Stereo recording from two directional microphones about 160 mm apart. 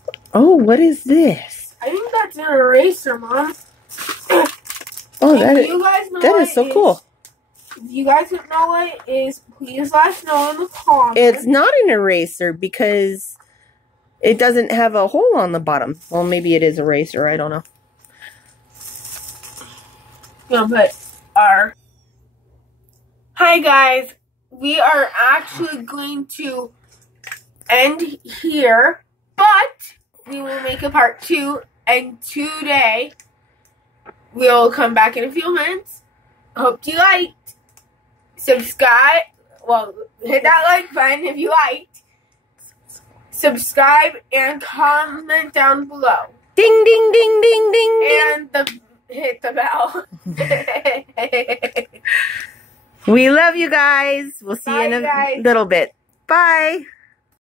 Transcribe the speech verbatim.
Oh, what is this? I think that's an eraser, Mom. Oh, that is, that is so cool. If you guys don't know what it is, please let us know in the comments. It's not an eraser because it doesn't have a hole on the bottom. Well, maybe it is an eraser. I don't know. We're gonna put our... Hi, guys. We are actually going to end here, but we will make a part two, and today we'll come back in a few minutes. Hope you liked. Subscribe. Well, hit that like button if you liked. Subscribe and comment down below. Ding, ding, ding, ding, ding, and the hit the bell. We love you guys. We'll see Bye, you in a guys. little bit. Bye.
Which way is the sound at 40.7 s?
10° right (ahead or behind).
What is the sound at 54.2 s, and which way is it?
A woman's voice, 10° left (ahead or behind).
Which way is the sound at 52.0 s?
Centre (ahead or behind).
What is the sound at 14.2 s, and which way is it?
A woman's voice, 20° left (ahead or behind).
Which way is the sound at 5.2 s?
20° left (ahead or behind).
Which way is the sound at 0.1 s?
20° left (ahead or behind).